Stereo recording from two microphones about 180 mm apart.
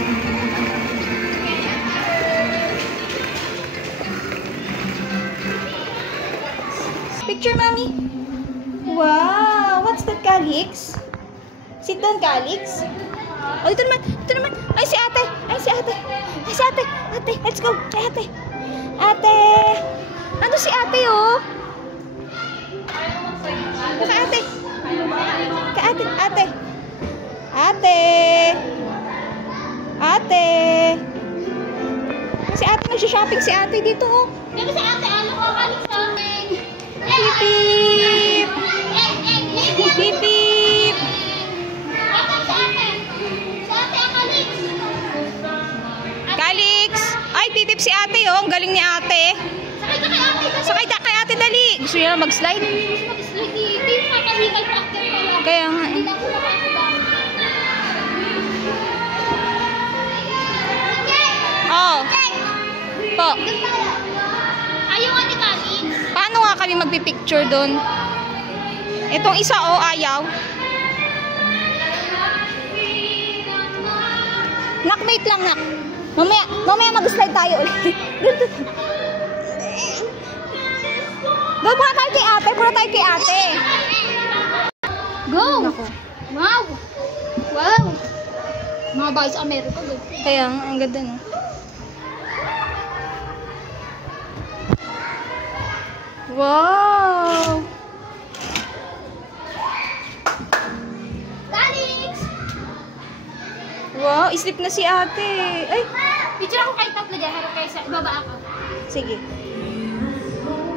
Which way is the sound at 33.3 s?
40° left (ahead or behind).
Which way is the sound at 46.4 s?
Centre (ahead or behind).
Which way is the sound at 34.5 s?
35° left (ahead or behind).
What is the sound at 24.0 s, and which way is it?
A child's voice, 45° left (ahead or behind).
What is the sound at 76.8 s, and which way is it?
A child's voice, 10° left (ahead or behind).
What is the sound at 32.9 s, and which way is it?
A woman's voice, 25° left (ahead or behind).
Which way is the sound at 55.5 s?
5° left (ahead or behind).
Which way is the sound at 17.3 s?
15° left (ahead or behind).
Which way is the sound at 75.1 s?
25° left (ahead or behind).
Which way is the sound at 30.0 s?
30° left (ahead or behind).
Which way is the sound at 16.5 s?
5° left (ahead or behind).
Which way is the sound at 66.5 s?
Centre (ahead or behind).